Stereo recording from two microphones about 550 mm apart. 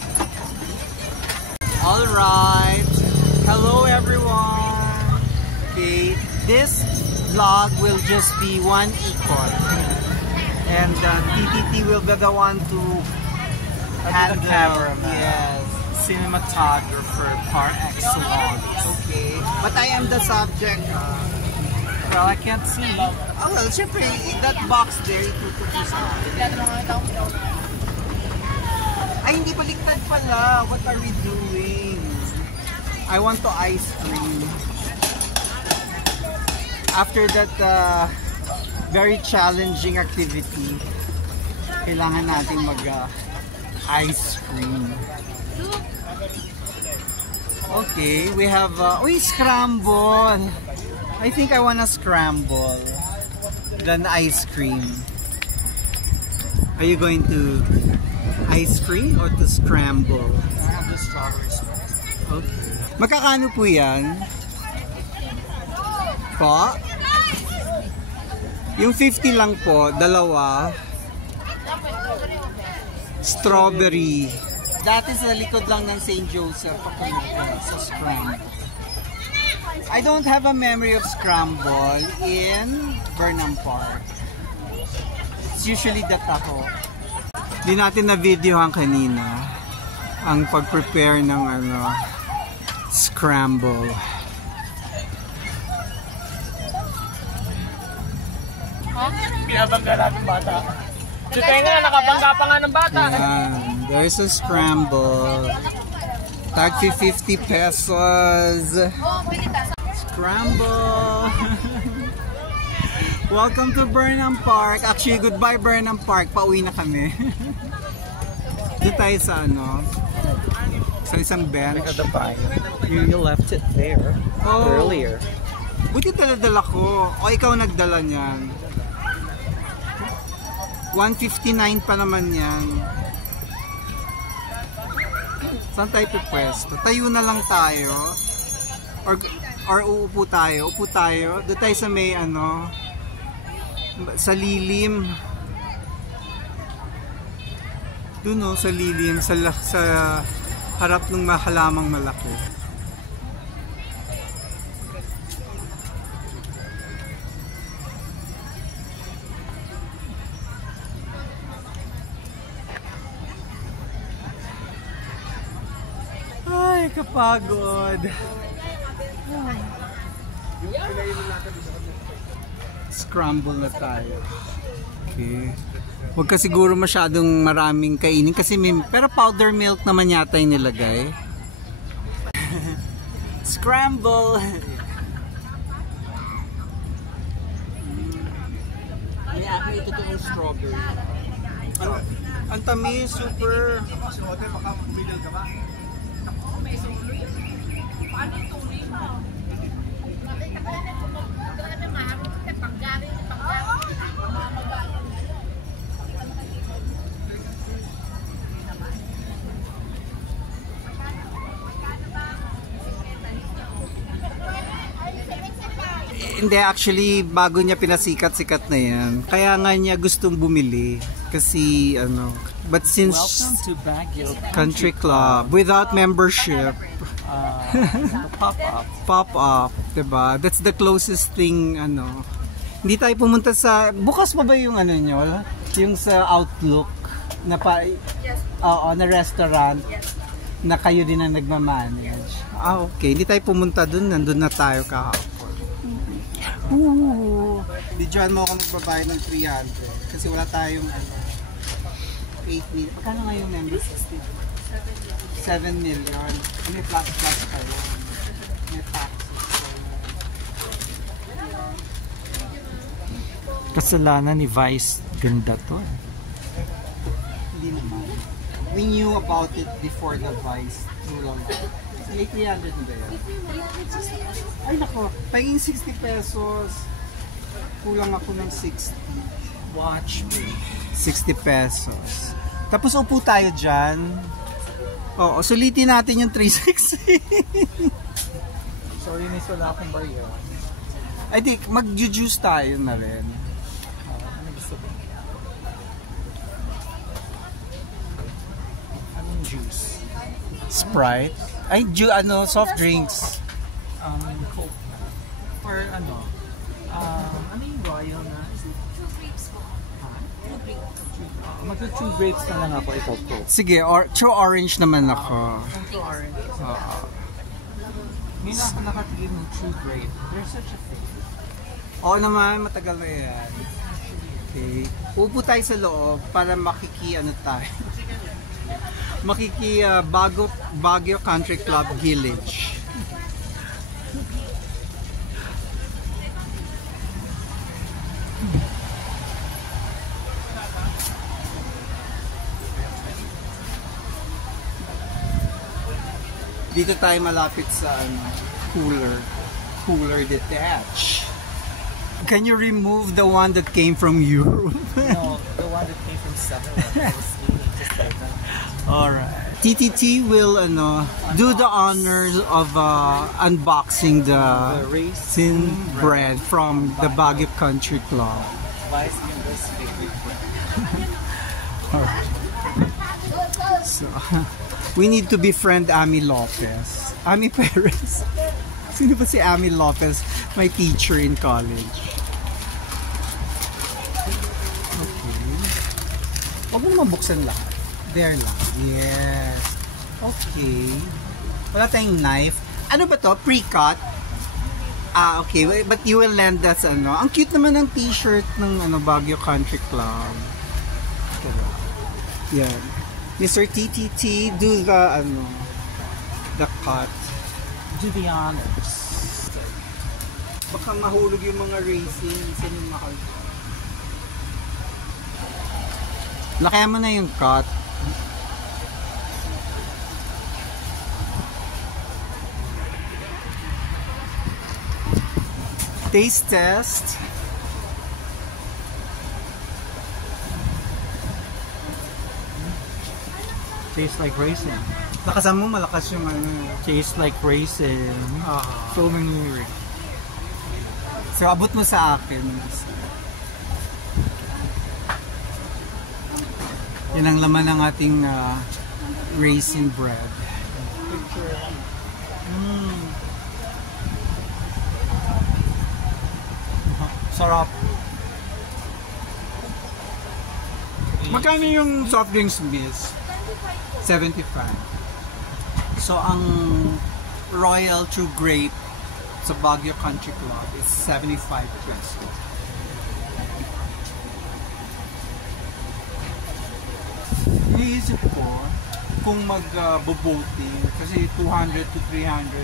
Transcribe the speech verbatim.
Alright, hello everyone. Okay, this vlog will just be one ikot, and uh, T T T will be the one to handle the cameraman. Yes, cinematographer par excellence. Okay, but I am the subject. Uh, well, I can't see. Oh well, syempre, that box there, itutupo sa akin. Ay, hindi baliktad pala. What are we doing? I want to ice cream. After that uh, very challenging activity, kailangan natin mag uh, ice cream. Okay, we have uh, uy, scramble. I think I wanna scramble than ice cream. Are you going to ice cream or to scramble? I have the strawberry spice. Okay. Magkakano po yan? Po? Yung fifty lang po, dalawa. Strawberry. Dati sa likod lang ng Saint Joseph sa scramble. I don't have a memory of scramble in Burnham Park. It's usually the taho. Di natin na videohan kanina ang pag-prepare ng ano, scramble. Huh? Pinabangga natin bata. Sige nga, nakabangga pa nga ng bata. Yan. There's a scramble. Tag fifty pesos. Scramble. Welcome to Burnham Park. Actually, goodbye Burnham Park. Pauwi na kami. Dito tayo sa ano, sa isang bench. You, you left it there oh, earlier. Buti dala-dala ko. O ikaw nagdala niyan. one fifty-nine pa naman yan. Saan tayo pipwesto? Tayo na lang tayo. Or, or uupo tayo. Upo tayo. Doon tayo sa may ano, sa lilim. Doon o, sa lilim. Sa, sa harap ng mahalamang malaki. Ay, kapagod. Scramble na tayo. Okay. Huwag ka siguro masyadong maraming kainin kasi may, pero powder milk naman yata yung nilagay. Scramble. May akin ito itong strawberry. Ang, ang tamis, super. Hindi, actually bago niya pinasikat-sikat na yan. Kaya nga niya gustong bumili kasi ano, but since Welcome to Baguio Country Club without membership, uh, pop-up pop-up, diba? That's the closest thing ano. Hindi tayo pumunta sa bukas pa ba yung ano nyo? Yung sa Outlook na pa yes. Oo, na restaurant yes. Na kayo din ang nagmamanage. Ah, okay. Hindi tayo pumunta dun, nandun na tayo kahapon. Ooh. Bidyohan mo ako magbabayad ng three hundred kasi wala tayong ano, eight million. Pagkano nga yung membership? seven million. May plus plus pa yun. May taxes. Kasalanan ni Vice, ganda to. Hindi naman. We knew about it before the Vice. three hundred na ba yan? Ay nako, paging sixty pesos. Kulang ako ng sixty. Watch me. sixty pesos. Tapos upo tayo dyan. Oo, sulitin natin yung three sixty. Sorry, miss, wala akong barya. Ay di, mag-juice tayo na rin. Uh, ano gusto ba? Anong juice? Sprite? Ay, ju ano, soft drinks. Um, Coke. Or ano? Um, ano yung royal na? Two grapes po. Two grapes. Uh, Magka-two grapes na lang ako. Ito po. Sige, or true orange naman ako. True orange. Uh, Hindi na ako nakatigil ng true grape. There's such a thing. Oo naman, matagal na yan. Okay. Upo tayo sa loob para makiki ano tayo. Makiki uh, Bago, Baguio Country Club Village. Dito tayo malapit sa ano, cooler. Cooler detach. Can you remove the one that came from Europe? No, the one that came from seven. Just like that. Alright. T T T will ano, do the honors of uh, unboxing the, the raisin bread from the Baguio Country Club. Vice members' favorite bread. Alright. So, we need to befriend Ami Lopez. Ami Perez. Sino ba si Ami Lopez? My teacher in college. Okay. Huwag mo naman buksan lahat. There lang. Yes. Okay. Wala tayong knife. Ano ba to? Pre-cut? Ah, okay. But you will lend us ano. Ang cute naman ng t-shirt ng ano, Baguio Country Club. Yan. Mister T T T, do the ano, the cut. Do the honors. Baka mahulog yung mga racing. Saan yung mahal? Lakayan mo na yung cut. Taste test. Tastes like raisin. Lakasan mo, malakas yung ano. Tastes like raisin. Uh, so many. So abot mo sa akin. Yan ang laman ng ating uh, raisin bread. Mm. Sarap. Magkano yung soft drinks, miss? seventy-five. So ang Royal True Grape sa Baguio Country Club is seventy-five pesos. Iisip ko kung mag-boating uh, kasi two hundred to three hundred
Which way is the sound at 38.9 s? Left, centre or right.
Right.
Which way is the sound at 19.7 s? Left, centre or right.
Right.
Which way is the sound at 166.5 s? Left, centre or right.
Right.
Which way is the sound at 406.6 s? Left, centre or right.
Right.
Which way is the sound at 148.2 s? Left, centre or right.
Right.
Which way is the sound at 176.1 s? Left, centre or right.
Right.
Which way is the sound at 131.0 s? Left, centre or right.
Right.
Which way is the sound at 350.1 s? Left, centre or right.
Right.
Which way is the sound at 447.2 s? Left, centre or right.
Right.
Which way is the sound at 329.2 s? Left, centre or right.
Right.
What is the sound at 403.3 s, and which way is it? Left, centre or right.
Speech, right.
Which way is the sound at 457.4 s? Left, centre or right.
Right.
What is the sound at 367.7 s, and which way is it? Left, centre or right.
Speech, right.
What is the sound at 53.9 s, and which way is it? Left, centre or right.
Speech, right.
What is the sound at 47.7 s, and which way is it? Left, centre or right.
Speech, right.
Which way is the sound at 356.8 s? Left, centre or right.
Right.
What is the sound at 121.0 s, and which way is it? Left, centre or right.
Speech, right.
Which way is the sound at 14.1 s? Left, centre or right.
Right.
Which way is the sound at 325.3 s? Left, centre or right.
Right.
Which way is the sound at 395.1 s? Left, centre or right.
Right.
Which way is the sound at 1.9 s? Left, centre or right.
Right.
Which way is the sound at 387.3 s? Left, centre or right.
Right.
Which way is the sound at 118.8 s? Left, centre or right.
Right.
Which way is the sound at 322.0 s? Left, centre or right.
Right.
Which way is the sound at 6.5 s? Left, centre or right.
Right.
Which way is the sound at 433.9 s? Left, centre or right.
Right.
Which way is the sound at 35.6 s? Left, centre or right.
Right.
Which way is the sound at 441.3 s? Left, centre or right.
Right.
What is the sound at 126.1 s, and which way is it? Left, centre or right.
Speech, right.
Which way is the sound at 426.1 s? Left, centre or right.
Right.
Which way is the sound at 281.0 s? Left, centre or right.
Right.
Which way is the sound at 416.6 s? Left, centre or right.
Right.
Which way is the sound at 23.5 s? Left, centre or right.
Right.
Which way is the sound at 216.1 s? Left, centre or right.
Right.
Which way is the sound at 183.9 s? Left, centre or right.
Right.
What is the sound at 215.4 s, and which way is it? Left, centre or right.
Vehicle, right.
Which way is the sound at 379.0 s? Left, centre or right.
Right.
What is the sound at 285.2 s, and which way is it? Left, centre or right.
Speech, right.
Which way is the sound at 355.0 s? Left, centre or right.
Right.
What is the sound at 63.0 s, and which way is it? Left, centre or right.
Speech, right.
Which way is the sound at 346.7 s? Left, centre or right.
Right.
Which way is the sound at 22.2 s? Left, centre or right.
Right.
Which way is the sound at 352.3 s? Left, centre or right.
Right.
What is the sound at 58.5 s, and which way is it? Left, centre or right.
Speech, right.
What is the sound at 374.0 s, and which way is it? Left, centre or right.
Speech, right.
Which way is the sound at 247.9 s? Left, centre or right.
Right.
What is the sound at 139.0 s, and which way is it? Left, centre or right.
Speech, right.